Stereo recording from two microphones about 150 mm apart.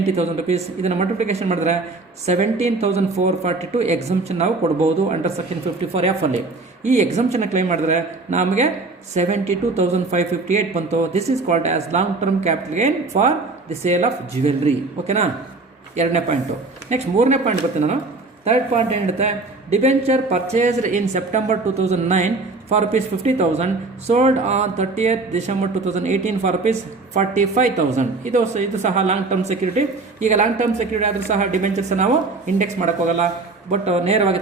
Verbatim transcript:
Ninety thousand rupees. ಇದನ್ನು multiplication ಮಾಡಿದ್ರೆ seventeen thousand four forty to exemption ನಾವು ಕೊಡ್ಬೋದು under section fifty four F ಅಲ್ಲಿ. ಈ ಎಕ್ಸಂಪ್ಷನ್ ಕ್ಲೈಮ್ ಮಾಡಿದ್ರೆ ನಮಗೆ seventy two thousand five fifty eight ಬಂತು. This is called as long term capital gain for the sale of jewellery. ಓಕೆನಾ, ಎರಡನೇ point. Next ಮೂರನೇ ಪಾಯಿಂಟ್ ಬರ್ತೀನಿ ನಾನು. ಥರ್ಡ್ ಪಾಯಿಂಟ್ ಏನಿರುತ್ತೆ, debenture purchased in September two thousand nine for rupees fifty thousand sold on thirtieth December two thousand eighteen for rupees forty five thousand. ಇದು ಇದು ಸಹ long term security. ಈಗ long term security ಆದರೂ ಸಹ debentures ನಾವು index ಮಾಡೋಕ್ಕೋಗಲ್ಲ, but ನೇರವಾಗಿ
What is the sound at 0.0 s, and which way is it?
Speech, 45° right (ahead or behind).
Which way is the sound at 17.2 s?
50° right (ahead or behind).